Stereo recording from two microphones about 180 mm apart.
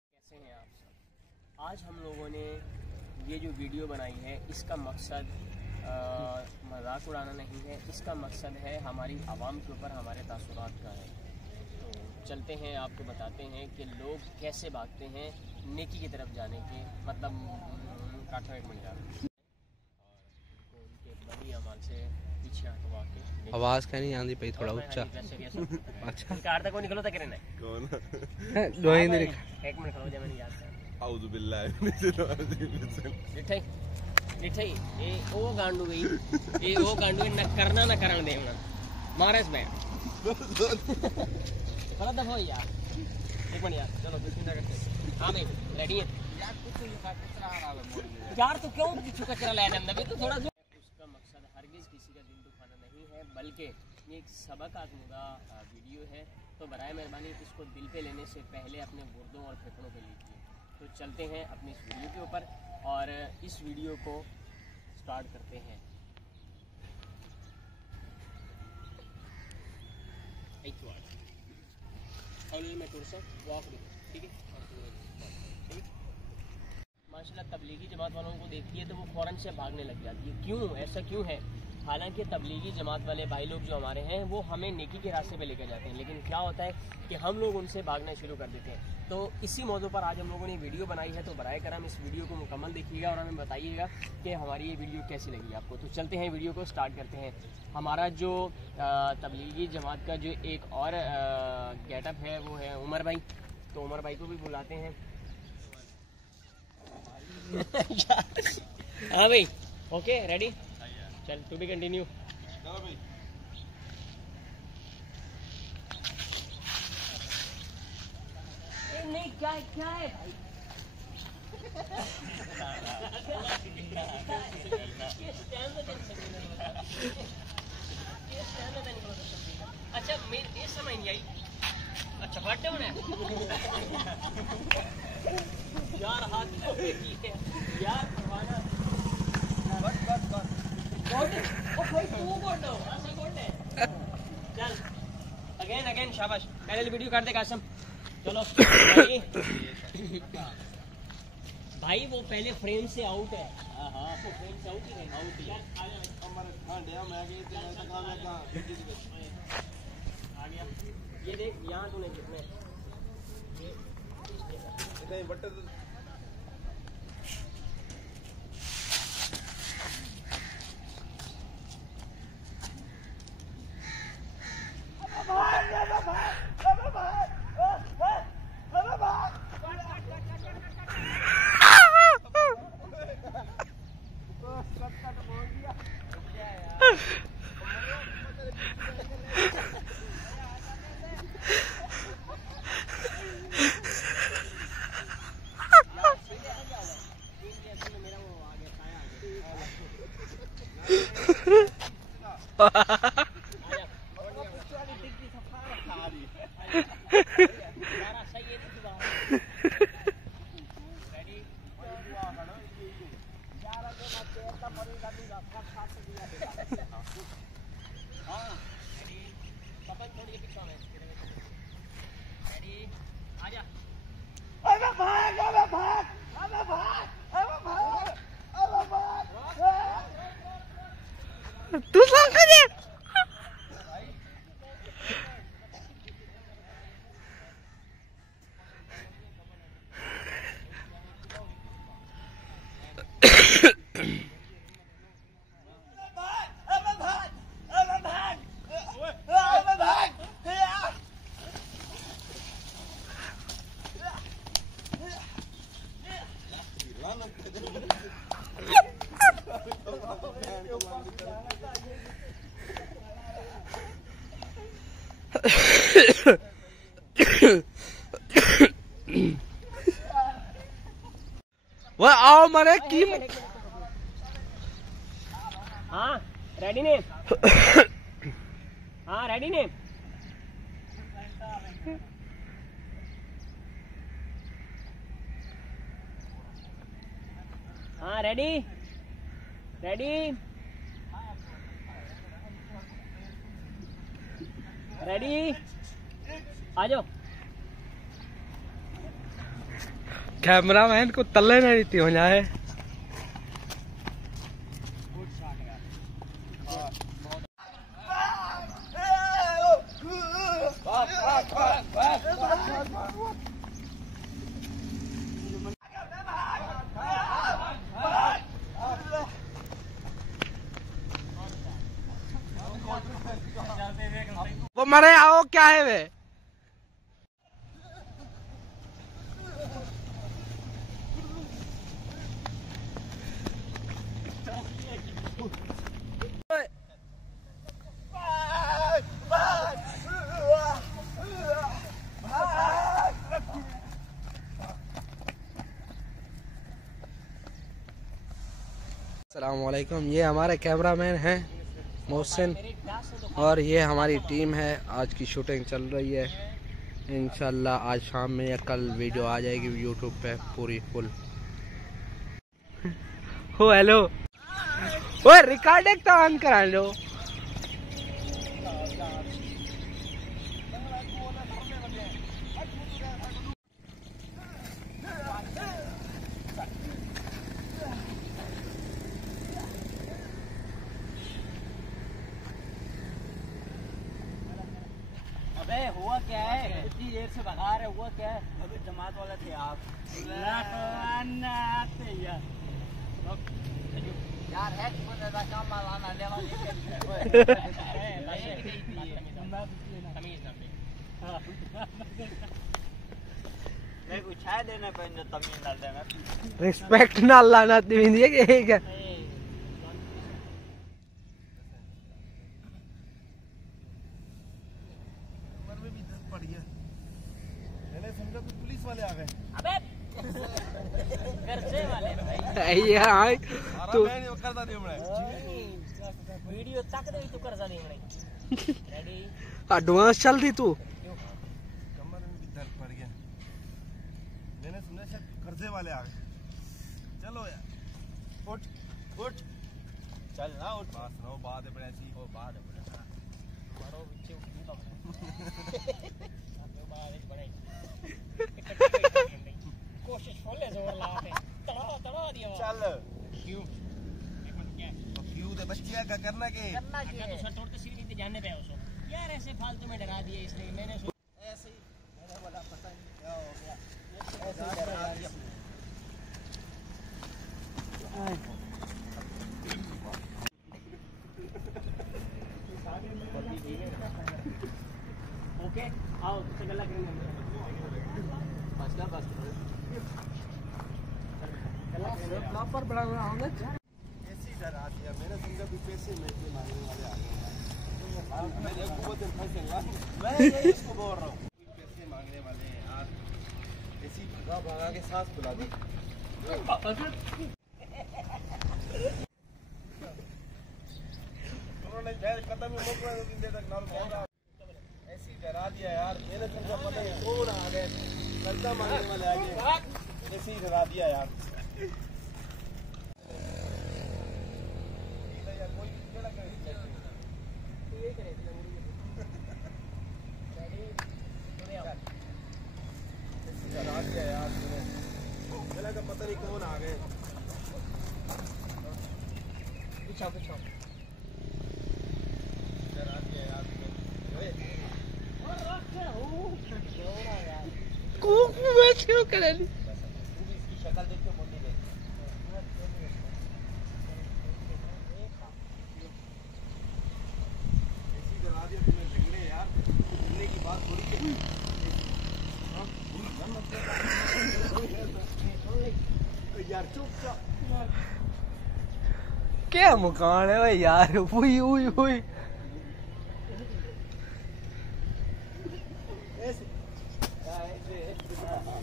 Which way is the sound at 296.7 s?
Centre (ahead or behind).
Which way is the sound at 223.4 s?
75° left (ahead or behind).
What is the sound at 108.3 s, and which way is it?
Speech, 75° left (ahead or behind).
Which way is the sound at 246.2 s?
20° right (ahead or behind).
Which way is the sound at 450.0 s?
40° left (ahead or behind).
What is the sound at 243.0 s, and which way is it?
Cough, 5° left (ahead or behind).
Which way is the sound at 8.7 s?
10° left (ahead or behind).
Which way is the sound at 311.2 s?
45° left (ahead or behind).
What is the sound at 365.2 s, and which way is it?
Speech, centre (ahead or behind).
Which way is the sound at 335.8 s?
5° right (ahead or behind).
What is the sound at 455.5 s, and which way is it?
Speech, 15° left (ahead or behind).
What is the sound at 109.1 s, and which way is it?
Speech, 55° left (ahead or behind).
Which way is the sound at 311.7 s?
65° left (ahead or behind).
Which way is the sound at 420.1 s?
25° right (ahead or behind).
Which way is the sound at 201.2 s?
Centre (ahead or behind).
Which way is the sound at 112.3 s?
30° left (ahead or behind).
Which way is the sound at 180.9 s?
5° left (ahead or behind).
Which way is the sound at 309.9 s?
45° left (ahead or behind).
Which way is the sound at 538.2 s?
35° right (ahead or behind).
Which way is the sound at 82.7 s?
30° left (ahead or behind).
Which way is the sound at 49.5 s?
5° right (ahead or behind).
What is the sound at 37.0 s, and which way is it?
Speech, 50° left (ahead or behind).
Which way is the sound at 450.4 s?
40° left (ahead or behind).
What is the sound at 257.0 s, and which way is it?
Bird, 40° left (ahead or behind).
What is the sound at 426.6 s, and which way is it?
Speech, 15° right (ahead or behind).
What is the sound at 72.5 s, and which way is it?
Speech, 50° left (ahead or behind).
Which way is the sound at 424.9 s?
20° right (ahead or behind).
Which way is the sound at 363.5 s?
5° left (ahead or behind).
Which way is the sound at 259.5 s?
10° left (ahead or behind).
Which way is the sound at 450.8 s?
Centre (ahead or behind).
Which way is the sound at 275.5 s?
Centre (ahead or behind).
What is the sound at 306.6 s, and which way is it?
Vehicle, 25° left (ahead or behind).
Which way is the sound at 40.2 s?
Centre (ahead or behind).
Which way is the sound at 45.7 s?
10° left (ahead or behind).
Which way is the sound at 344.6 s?
40° left (ahead or behind).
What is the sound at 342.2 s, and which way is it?
Vehicle, 5° right (ahead or behind).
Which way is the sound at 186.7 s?
5° left (ahead or behind).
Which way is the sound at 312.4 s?
45° left (ahead or behind).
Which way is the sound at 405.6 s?
10° left (ahead or behind).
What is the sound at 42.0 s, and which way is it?
Speech, 25° left (ahead or behind).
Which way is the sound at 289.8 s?
Centre (ahead or behind).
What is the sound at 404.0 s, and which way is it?
Vehicle, 10° left (ahead or behind).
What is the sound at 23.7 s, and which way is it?
Speech, 5° left (ahead or behind).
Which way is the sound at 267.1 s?
Centre (ahead or behind).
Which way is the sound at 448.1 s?
5° right (ahead or behind).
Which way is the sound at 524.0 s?
75° right (ahead or behind).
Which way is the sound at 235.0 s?
5° left (ahead or behind).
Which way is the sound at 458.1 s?
40° left (ahead or behind).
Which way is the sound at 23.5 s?
5° left (ahead or behind).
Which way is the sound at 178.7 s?
15° left (ahead or behind).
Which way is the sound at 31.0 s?
35° right (ahead or behind).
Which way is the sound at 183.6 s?
Centre (ahead or behind).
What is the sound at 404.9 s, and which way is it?
Speech, 15° left (ahead or behind).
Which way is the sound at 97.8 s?
5° left (ahead or behind).